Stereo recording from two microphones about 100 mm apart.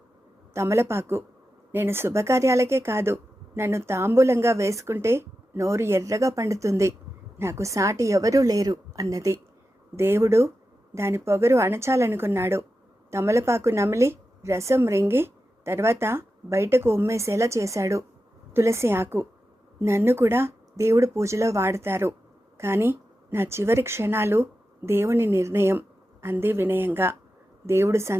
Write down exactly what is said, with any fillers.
తమలపాకు. నేను శుభకార్యాలకే కాదు, నన్ను తాంబూలంగా వేసుకుంటే నోరు ఎర్రగా పండుతుంది. నాకు సాటి ఎవరూ లేరు అన్నది. దేవుడు దాని పొగరు అణచాలనుకున్నాడు. తమలపాకు నమిలి రసం రింగి తర్వాత బయటకు ఉమ్మేసేలా చేశాడు. తులసి ఆకు. నన్ను కూడా దేవుడు పూజలో వాడతారు, కానీ నా చివరి క్షణాలు దేవుని నిర్ణయం అంది వినయంగా. దేవుడు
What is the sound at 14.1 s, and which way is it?
A woman's voice, 25° right (ahead or behind).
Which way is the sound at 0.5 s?
25° right (ahead or behind).